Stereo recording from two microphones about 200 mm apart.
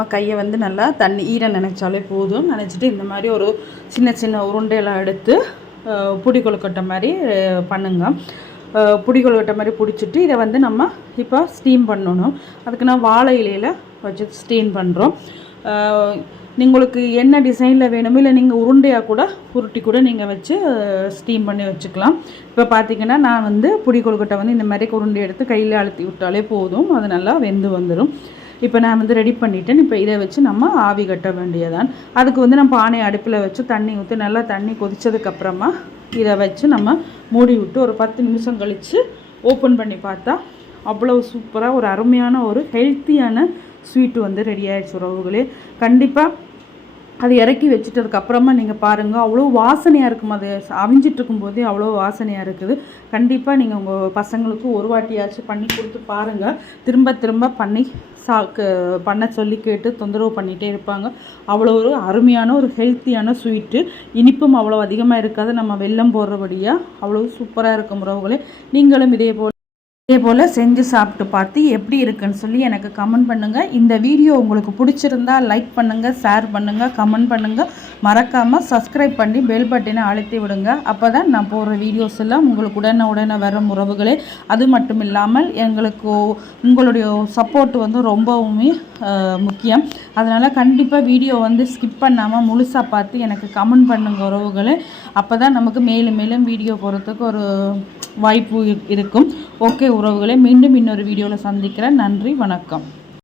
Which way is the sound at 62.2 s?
25° left (ahead or behind).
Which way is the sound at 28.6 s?
20° left (ahead or behind).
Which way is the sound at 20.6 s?
15° left (ahead or behind).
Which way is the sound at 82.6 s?
20° left (ahead or behind).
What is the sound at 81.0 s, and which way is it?
A woman's voice, 15° left (ahead or behind).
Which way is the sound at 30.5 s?
10° left (ahead or behind).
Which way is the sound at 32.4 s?
15° left (ahead or behind).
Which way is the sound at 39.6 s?
15° left (ahead or behind).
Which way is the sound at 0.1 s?
10° left (ahead or behind).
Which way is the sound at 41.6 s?
5° left (ahead or behind).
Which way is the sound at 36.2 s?
20° left (ahead or behind).